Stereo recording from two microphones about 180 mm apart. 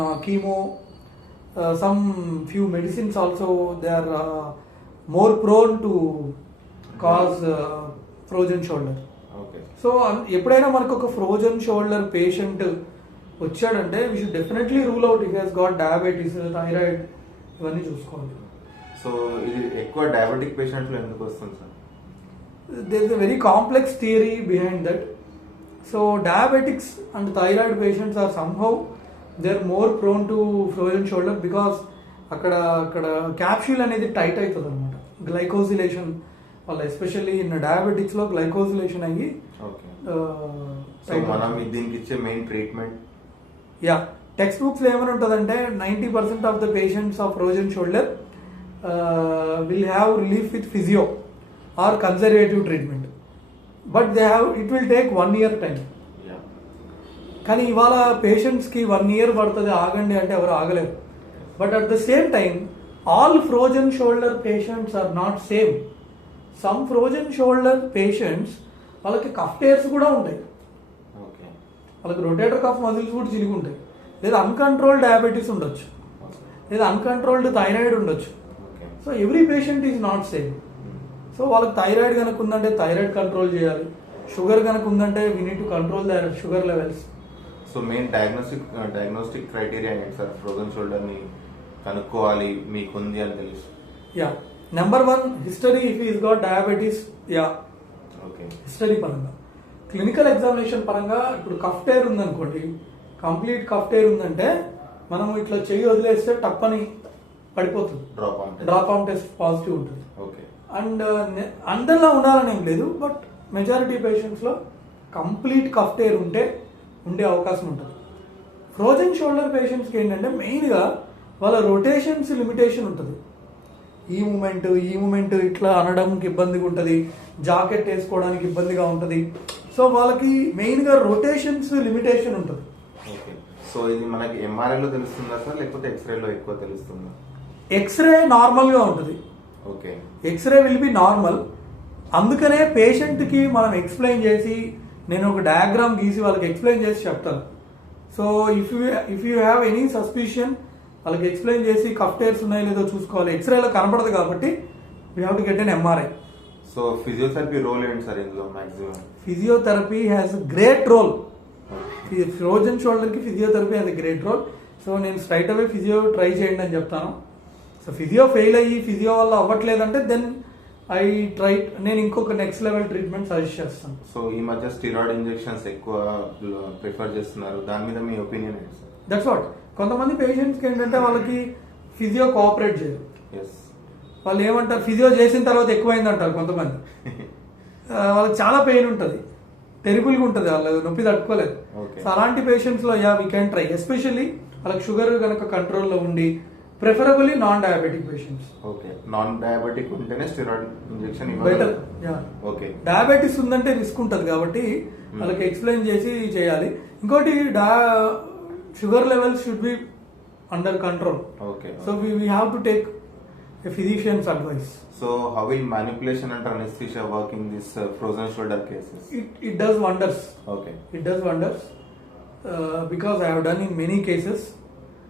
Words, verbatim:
uh, chemo, uh, some few medicines also, they are uh, more prone to cause uh, frozen shoulder. Okay. So ఎప్పుడైనా మనకు ఒక frozen shoulder patient వచ్చాడంటే we should definitely rule out if he has got diabetes, thyroid, ఇవన్నీ చూసుకోవాలి. So ఇది ఎక్కువ diabetic పేషెంట్లు ఎందుకు వస్తుంది sir? There is a very complex theory behind that. So diabetics and thyroid patients are somehow they are more prone to frozen shoulder because అక్కడ అక్కడ capsule అనేది టైట్ అవుతుంది అనమాట. గ్లైకోసిలేషన్ వల్ల ఎస్పెషల్లీ ఇన్ డయాబెటిక్స్ లో గ్లైకోసిలేషన్ అయ్యి దీనికి ఇచ్చే main treatment yeah text books లో ఏమైనా ఉంటుందంటే ninety percent of the patients of frozen shoulder will have relief with physio are conservative treatment, but they have it will take one year time. కానీ ఇవాళ పేషెంట్స్కి వన్ ఇయర్ పడుతుంది ఆగండి అంటే ఎవరు ఆగలేరు. But at the same time all frozen shoulder patients are not same. Some frozen shoulder patients వాళ్ళకి cough tears కూడా ఉంటాయి, వాళ్ళకి రొటేటర్ కఫ్ మజిల్స్ కూడా చిరిగి ఉంటాయి, లేదా అన్కంట్రోల్డ్ డయాబెటీస్ ఉండొచ్చు, లేదా అన్కంట్రోల్డ్ థైరాయిడ్ ఉండొచ్చు. So every patient is not same. So వాళ్ళకి థైరాయిడ్ కనుక ఉందంటే థైరాయిడ్ కంట్రోల్ చేయాలి, షుగర్ కనుక ఉందంటే we need to control the sugar levels. So main diagnostic diagnostic criteria ఏంటి సార్ ఫ్రోజన్ షోల్డర్ని కనుక్కోవాలి మీకుంది అని తెలుసు? Yeah number one history. If is got diabetes, yeah okay history పరంగా. క్లినికల్ ఎగ్జామినేషన్ పరంగా ఇప్పుడు కఫ్ టేర్ ఉందనుకోండి, కంప్లీట్ కఫ్ టేర్ ఉందంటే మనం ఇట్లా చెయ్యి వదిలేస్తే టప్పని పడిపోతుంది, డ్రాప్ ఆన్ టెస్ట్ పాజిటివ్ ఉంటుంది. ఓకే అండ్ అందరిలో ఉండాలని ఏం లేదు, బట్ మెజారిటీ పేషెంట్స్ లో కంప్లీట్ కఫ్ టేర్ ఉంటే ఉండే అవకాశం ఉంటుంది. ఫ్రోజన్ షోల్డర్ పేషెంట్స్కి ఏంటంటే మెయిన్గా వాళ్ళ రొటేషన్స్ లిమిటేషన్ ఉంటుంది. ఈ మూమెంట్ ఈ మూమెంట్ ఇట్లా అనడానికి ఇబ్బందిగా ఉంటుంది, జాకెట్ వేసుకోవడానికి ఇబ్బందిగా ఉంటుంది. సో వాళ్ళకి మెయిన్గా రొటేషన్స్ లిమిటేషన్ ఉంటుంది. సో ఇది మనకి ఎంఆర్ఐలో తెలుస్తుందా సార్, లేకపోతే ఎక్స్రేలో ఎక్కువ తెలుస్తుందా? ఎక్స్రే నార్మల్గా ఉంటుంది. Okay x ray will be normal. అందుకనే పేషెంట్కి మనం ఎక్స్ప్లెయిన్ చేసి నేను ఒక డయాగ్రామ్ గీసి వాళ్ళకి ఎక్స్ప్లెయిన్ చేసి చెప్తాను. So if you if you have any suspicion వాళ్ళకి ఎక్స్ప్లెయిన్ చేసి కఫ్ టేర్స్ ఉన్నాయో లేదో చూసుకోవాలి. ఎక్స్రేలో కనపడదు కాబట్టి we have to get N MRI. So physiotherapy role ఏంటి సార్ ఇందులో maximum? Physiotherapy has great role. Frozen shoulder కి physiotherapy has great role. So నేను స్ట్రైట్ అవే ఫిజియో ట్రై చేయండి అని చెప్తాను. సో ఫిజియో ఫెయిల్ అయ్యి ఫిజియో వల్ల అవ్వట్లేదంటే దెన్ ఐ ట్రై నేను ఇంకొక నెక్స్ట్ లెవెల్ ట్రీట్మెంట్ సజెస్ట్ చేస్తాను. సో ఈ మధ్య స్టెరాయిడ్ ఇంజెక్షన్స్ ఎక్కువ ప్రిఫర్ చేస్తున్నారు, దాని మీద మీ ఒపీనియన్ ఏంటి సార్? దట్స్ వాట్ కొంతమంది పేషెంట్స్కి ఏంటంటే వాళ్ళకి ఫిజియో కోఆపరేట్ చేయరు. వాళ్ళు ఏమంటారు, ఫిజియో చేసిన తర్వాత ఎక్కువైంది అంటారు కొంతమంది. వాళ్ళకి చాలా పెయిన్ ఉంటుంది, టెరిబుల్గా ఉంటుంది, వాళ్ళు నొప్పి తట్టుకోలేదు. సో అలాంటి పేషెంట్స్లో yeah we can try, especially వాళ్ళకి షుగర్ కనుక కంట్రోల్లో ఉండి, preferably non diabetic patients. Okay non diabetic ఉంటేనే steroid injection better. Okay diabetes ఉందంటే రిస్క్ ఉంటుంది కాబట్టి వాళ్ళకి ఎక్స్ప్లెయిన్ చేసి చేయాలి. ఇంకోటి sugar levels should be under control. Okay. So we, we have to take a physician's advice. So how will manipulation and anesthesia work in this uh, frozen shoulder cases? It it does wonders. Okay. It does wonders uh, because I have done in many cases.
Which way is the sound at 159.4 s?
15° left (ahead or behind).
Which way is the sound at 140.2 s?
20° left (ahead or behind).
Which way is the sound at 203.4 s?
15° left (ahead or behind).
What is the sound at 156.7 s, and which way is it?
Speech, 20° right (ahead or behind).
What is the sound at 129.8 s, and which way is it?
A man's voice, 20° left (ahead or behind).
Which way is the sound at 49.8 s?
15° left (ahead or behind).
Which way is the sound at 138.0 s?
15° left (ahead or behind).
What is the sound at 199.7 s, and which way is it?
A man's voice, 20° right (ahead or behind).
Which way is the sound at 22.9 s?
15° left (ahead or behind).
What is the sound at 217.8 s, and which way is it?
Speech, 15° right (ahead or behind).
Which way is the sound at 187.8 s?
15° left (ahead or behind).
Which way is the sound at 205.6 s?
15° left (ahead or behind).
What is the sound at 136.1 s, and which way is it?
Speech, 15° right (ahead or behind).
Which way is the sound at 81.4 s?
20° left (ahead or behind).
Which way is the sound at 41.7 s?
20° right (ahead or behind).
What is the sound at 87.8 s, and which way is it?
Speech, 20° right (ahead or behind).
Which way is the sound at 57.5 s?
20° left (ahead or behind).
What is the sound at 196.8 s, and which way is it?
A man's voice, 15° left (ahead or behind).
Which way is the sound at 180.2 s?
15° left (ahead or behind).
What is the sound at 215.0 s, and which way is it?
Speech, 15° right (ahead or behind).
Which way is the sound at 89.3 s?
20° right (ahead or behind).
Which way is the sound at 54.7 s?
15° left (ahead or behind).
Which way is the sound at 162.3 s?
20° left (ahead or behind).